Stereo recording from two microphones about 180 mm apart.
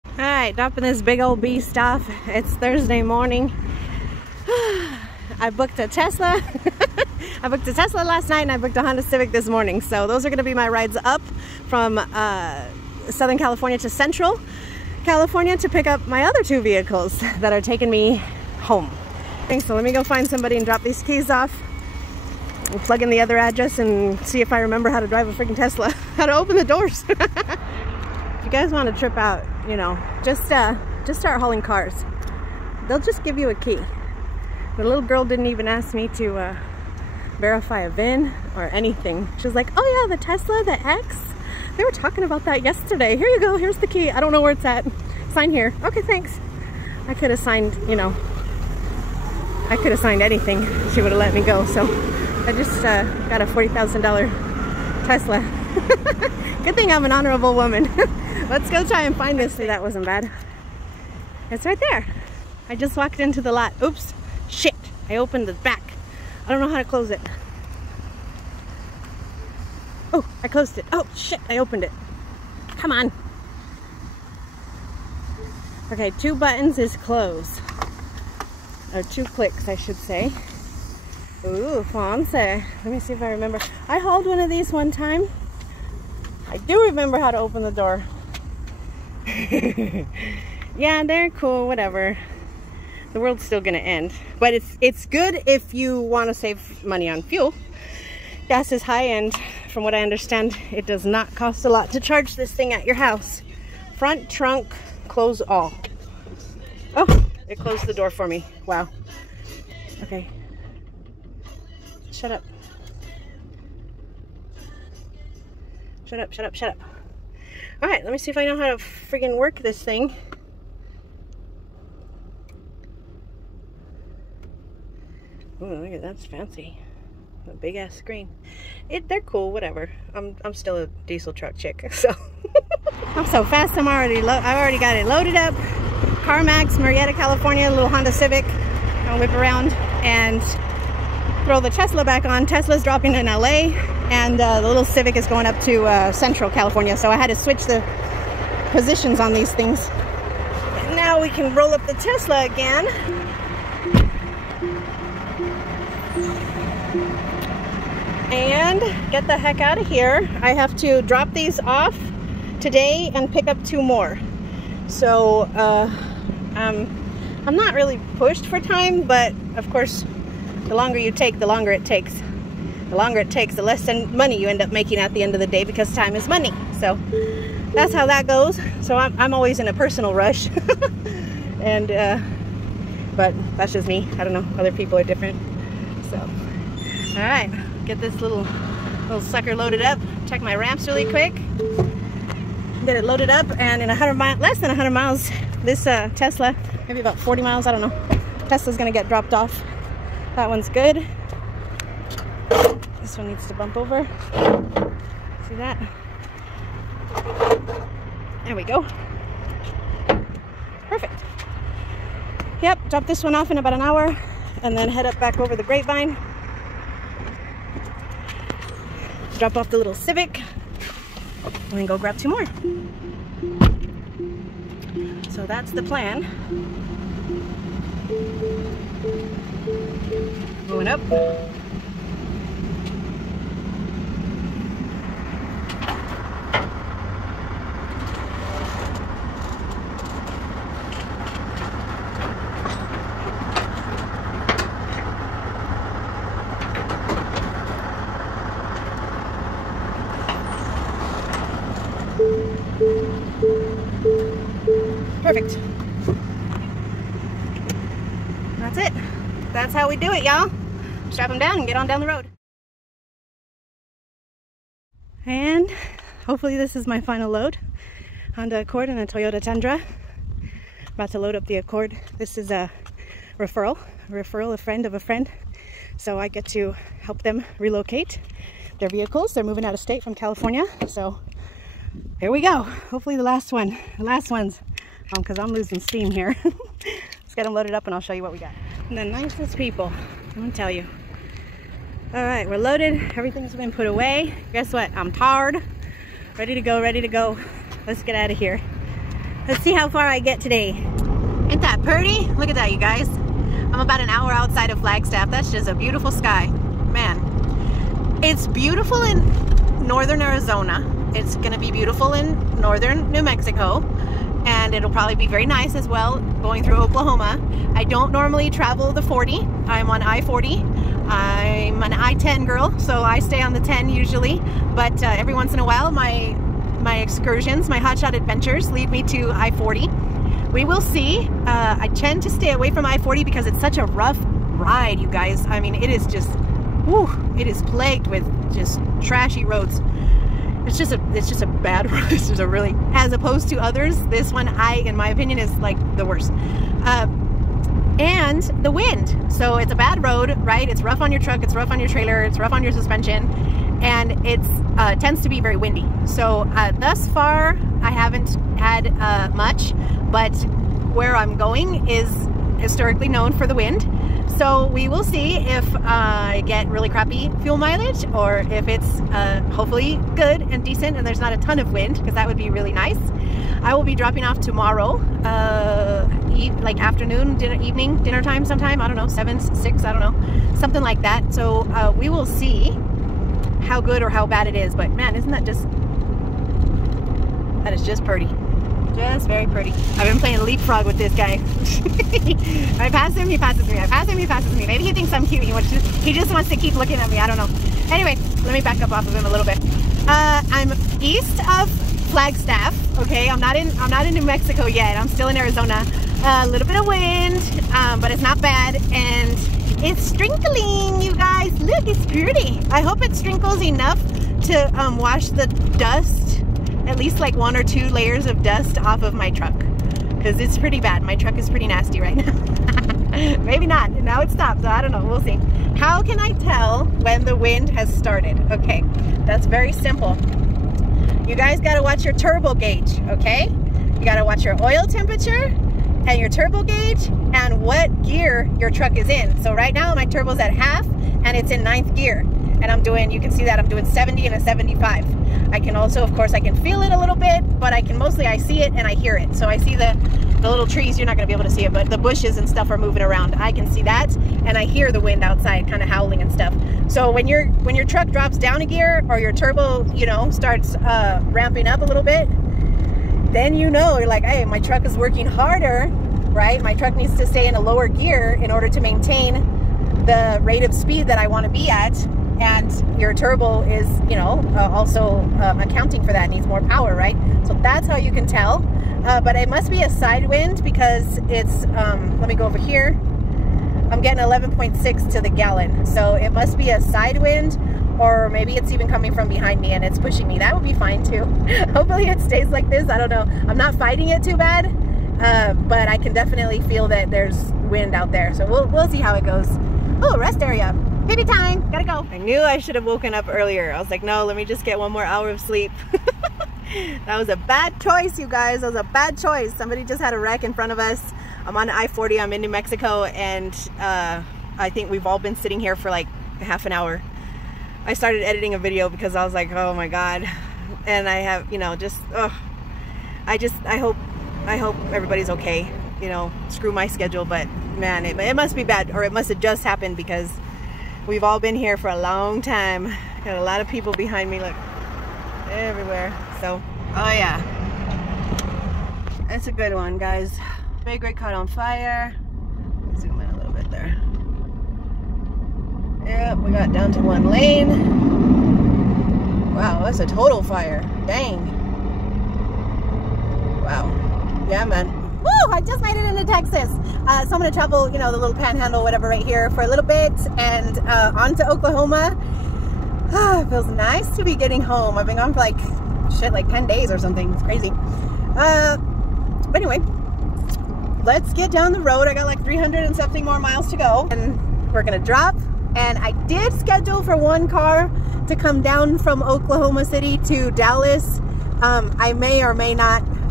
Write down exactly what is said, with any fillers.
All right, dropping this big old beast off. It's Thursday morning. I booked a Tesla. I booked a Tesla last night and I booked a Honda Civic this morning. So those are going to be my rides up from uh, Southern California to Central California to pick up my other two vehicles that are taking me home. Thanks. So let me go find somebody and drop these keys off. We'll plug in the other address and see if I remember how to drive a freaking Tesla. How to open the doors. If you guys want to trip out, you know, just uh, just start hauling cars. They'll just give you a key. The little girl didn't even ask me to uh, verify a V I N or anything. She was like, oh yeah, the Tesla, the X. They were talking about that yesterday. Here you go, here's the key. I don't know where it's at. Sign here. Okay, thanks. I could have signed, you know, I could have signed anything. She would have let me go. So I just uh, got a forty thousand dollar Tesla. Good thing I'm an honorable woman. Let's go try and find this. See, that wasn't bad. It's right there. I just walked into the lot. Oops. Shit. I opened the back. I don't know how to close it. Oh, I closed it. Oh, shit. I opened it. Come on. Okay, two buttons is close. Or two clicks, I should say. Ooh, fancy. Let me see if I remember. I hauled one of these one time. I do remember how to open the door. Yeah, they're cool, whatever. The world's still gonna end. But it's it's good if you want to save money on fuel. Gas is high, and from what I understand, it does not cost a lot to charge this thing at your house. Front trunk, close all. Oh, it closed the door for me. Wow. Okay. Shut up. Shut up, shut up, shut up. All right, let me see if I know how to freaking work this thing. Oh, look at that, that's fancy. A big ass screen. It, they're cool, whatever. I'm, I'm still a diesel truck chick, so. I'm so fast, I'm already, lo I've already got it loaded up. CarMax, Murrieta, California, a little Honda Civic. I'll whip around and throw the Tesla back on. Tesla's dropping in L A, and uh, the little Civic is going up to uh, Central California, so I had to switch the positions on these things. And now we can roll up the Tesla again. And get the heck out of here. I have to drop these off today and pick up two more. So uh, um, I'm not really pushed for time, but of course, the longer you take, the longer it takes. The longer it takes, the less money you end up making at the end of the day, because time is money. So that's how that goes. So I'm, I'm always in a personal rush. and uh, but that's just me. I don't know. Other people are different. So all right, get this little little sucker loaded up. Check my ramps really quick. Get it loaded up, and in a hundred miles, less than a hundred miles, this uh, Tesla, maybe about forty miles, I don't know. Tesla's gonna get dropped off. That one's good. This one needs to bump over. See that? There we go. Perfect. Yep, drop this one off in about an hour and then head up back over the Grapevine. Drop off the little Civic and then go grab two more. So that's the plan. Going up. Perfect. That's it. That's how we do it, y'all. Strap them down and get on down the road. And hopefully this is my final load. Honda Accord and a Toyota Tundra. About to load up the Accord. This is a referral. A referral, a friend of a friend. So I get to help them relocate their vehicles. They're moving out of state from California. So here we go. Hopefully the last one. The last ones. Um, because I'm losing steam here. Let's get them loaded up and I'll show you what we got. And the nicest people, I'm gonna tell you. All right, we're loaded. Everything's been put away. Guess what? I'm tired. Ready to go, ready to go. Let's get out of here. Let's see how far I get today. Ain't that pretty? Look at that, you guys. I'm about an hour outside of Flagstaff. That's just a beautiful sky. Man, it's beautiful in northern Arizona. It's gonna be beautiful in northern New Mexico. And it'll probably be very nice as well going through Oklahoma. I don't normally travel the forty. I'm on I forty. I'm an I ten girl, so I stay on the ten usually. But uh, every once in a while, my my excursions, my hotshot adventures lead me to I forty. We will see. Uh, I tend to stay away from I forty because it's such a rough ride, you guys. I mean, it is just, whew, it is plagued with just trashy roads. It's just a, it's just a bad road. It's just a really, as opposed to others, this one, I, in my opinion, is like the worst. Uh, and the wind. So it's a bad road, right? It's rough on your truck, it's rough on your trailer, it's rough on your suspension, and it's uh, tends to be very windy. So uh, thus far, I haven't had uh, much, but where I'm going is historically known for the wind. So we will see if uh, I get really crappy fuel mileage or if it's uh, hopefully good and decent and there's not a ton of wind, because that would be really nice. I will be dropping off tomorrow, uh, e like afternoon, dinner, evening, dinner time sometime. I don't know, seven, six, I don't know, something like that. So uh, we will see how good or how bad it is. But man, isn't that just, that is just pretty. Just very pretty. I've been playing leapfrog with this guy. I pass him, he passes me. I pass him, he passes me. Maybe he thinks I'm cute. He wants to, he just wants to keep looking at me. I don't know. Anyway, let me back up off of him a little bit. Uh, I'm east of Flagstaff. Okay, I'm not in. I'm not in New Mexico yet. I'm still in Arizona. A little bit of wind, um, but it's not bad, and it's sprinkling. You guys, look, it's pretty. I hope it sprinkles enough to um, wash the dust. At least like one or two layers of dust off of my truck, because it's pretty bad. My truck is pretty nasty right now. Maybe not. Now it stopped, so I don't know. We'll see. How can I tell when the wind has started? Okay, that's very simple. You guys got to watch your turbo gauge, okay? You got to watch your oil temperature and your turbo gauge and what gear your truck is in. So right now my turbo's at half and it's in ninth gear. And I'm doing, you can see that I'm doing seventy and a seventy-five. I can also, of course, I can feel it a little bit, but I can mostly, I see it and I hear it. So I see the, the little trees, you're not gonna be able to see it, but the bushes and stuff are moving around. I can see that, and I hear the wind outside kind of howling and stuff. So when your when your truck drops down a gear or your turbo, you know, starts uh, ramping up a little bit, then you know, you're like, hey, my truck is working harder, right? My truck needs to stay in a lower gear in order to maintain the rate of speed that I want to be at. And your turbo is, you know, uh, also um, accounting for that, needs more power, right? So that's how you can tell. Uh, but it must be a side wind because it's, um, let me go over here. I'm getting eleven point six to the gallon. So it must be a side wind, or maybe it's even coming from behind me and it's pushing me. That would be fine too. Hopefully it stays like this. I don't know. I'm not fighting it too bad, uh, but I can definitely feel that there's wind out there. So we'll, we'll see how it goes. Oh, rest area. Baby time, gotta go. I knew I should have woken up earlier. I was like, no, let me just get one more hour of sleep. That was a bad choice, you guys. That was a bad choice. Somebody just had a wreck in front of us. I'm on I forty, I'm in New Mexico, and uh, I think we've all been sitting here for like half an hour. I started editing a video because I was like, oh my God. And I have, you know, just, oh, I just, I hope, I hope everybody's okay. You know, screw my schedule, but man, it, it must be bad, or it must have just happened because we've all been here for a long time. Got a lot of people behind me, look, everywhere. So, oh yeah, that's a good one, guys. Big rig caught on fire. Zoom in a little bit there. Yep, we got down to one lane. Wow, that's a total fire. Dang. Wow. Yeah, man. Woo! I just made it into Texas. Uh, so I'm gonna travel, you know, the little panhandle, whatever, right here for a little bit, and uh, on to Oklahoma. It feels nice to be getting home. I've been gone for like, shit, like ten days or something. It's crazy. Uh, but anyway, let's get down the road. I got like three hundred and something more miles to go, and we're gonna drop. And I did schedule for one car to come down from Oklahoma City to Dallas. Um, I may or may not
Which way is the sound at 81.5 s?
20° left (ahead or behind).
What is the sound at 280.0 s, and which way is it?
Speech, 20° right (ahead or behind).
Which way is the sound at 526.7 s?
5° right (ahead or behind).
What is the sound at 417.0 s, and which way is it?
Speech, centre (ahead or behind).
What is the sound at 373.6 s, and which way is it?
Speech, 5° right (ahead or behind).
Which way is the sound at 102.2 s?
10° right (ahead or behind).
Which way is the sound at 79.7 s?
15° left (ahead or behind).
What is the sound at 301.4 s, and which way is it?
Speech, 10° left (ahead or behind).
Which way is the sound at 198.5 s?
15° right (ahead or behind).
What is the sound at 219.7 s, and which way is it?
Speech, 25° right (ahead or behind).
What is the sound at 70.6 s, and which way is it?
Speech, 30° left (ahead or behind).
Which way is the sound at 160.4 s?
20° right (ahead or behind).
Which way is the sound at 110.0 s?
20° right (ahead or behind).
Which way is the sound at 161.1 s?
Centre (ahead or behind).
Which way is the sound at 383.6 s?
5° right (ahead or behind).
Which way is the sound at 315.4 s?
Centre (ahead or behind).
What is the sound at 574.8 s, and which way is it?
A woman's voice, 10° left (ahead or behind).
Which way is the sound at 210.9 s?
5° right (ahead or behind).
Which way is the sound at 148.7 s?
25° right (ahead or behind).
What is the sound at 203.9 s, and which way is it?
Speech, 30° right (ahead or behind).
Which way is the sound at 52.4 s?
20° left (ahead or behind).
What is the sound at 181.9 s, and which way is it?
Speech, 5° right (ahead or behind).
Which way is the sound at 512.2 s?
Centre (ahead or behind).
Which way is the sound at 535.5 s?
10° right (ahead or behind).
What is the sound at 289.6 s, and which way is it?
Speech, 10° right (ahead or behind).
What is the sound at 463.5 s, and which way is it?
Speech, 20° left (ahead or behind).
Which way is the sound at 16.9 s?
15° right (ahead or behind).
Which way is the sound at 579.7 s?
30° left (ahead or behind).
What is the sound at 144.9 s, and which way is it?
A woman's voice, 10° right (ahead or behind).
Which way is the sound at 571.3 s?
20° left (ahead or behind).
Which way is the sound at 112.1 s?
20° right (ahead or behind).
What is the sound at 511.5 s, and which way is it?
A woman's voice, 10° left (ahead or behind).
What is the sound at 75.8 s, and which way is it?
Speech, 25° left (ahead or behind).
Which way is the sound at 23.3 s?
10° left (ahead or behind).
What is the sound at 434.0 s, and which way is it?
Speech, centre (ahead or behind).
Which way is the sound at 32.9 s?
20° left (ahead or behind).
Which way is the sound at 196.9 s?
25° right (ahead or behind).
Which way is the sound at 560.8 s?
15° left (ahead or behind).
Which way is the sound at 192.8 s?
15° left (ahead or behind).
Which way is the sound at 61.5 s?
10° left (ahead or behind).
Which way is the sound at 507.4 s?
10° left (ahead or behind).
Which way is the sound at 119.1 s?
15° right (ahead or behind).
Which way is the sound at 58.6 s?
5° left (ahead or behind).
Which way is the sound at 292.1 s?
Centre (ahead or behind).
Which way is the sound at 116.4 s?
5° right (ahead or behind).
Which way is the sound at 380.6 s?
Centre (ahead or behind).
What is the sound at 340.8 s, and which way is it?
Speech, 5° right (ahead or behind).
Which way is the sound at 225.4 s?
15° right (ahead or behind).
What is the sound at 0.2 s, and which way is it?
Speech, centre (ahead or behind).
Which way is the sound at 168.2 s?
10° left (ahead or behind).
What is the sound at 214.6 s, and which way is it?
Speech, 25° left (ahead or behind).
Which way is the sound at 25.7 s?
Centre (ahead or behind).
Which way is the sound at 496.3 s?
25° left (ahead or behind).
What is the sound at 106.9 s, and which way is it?
Speech, 10° left (ahead or behind).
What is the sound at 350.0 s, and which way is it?
Speech, 5° right (ahead or behind).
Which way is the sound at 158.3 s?
5° left (ahead or behind).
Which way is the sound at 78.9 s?
30° left (ahead or behind).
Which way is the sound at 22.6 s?
15° left (ahead or behind).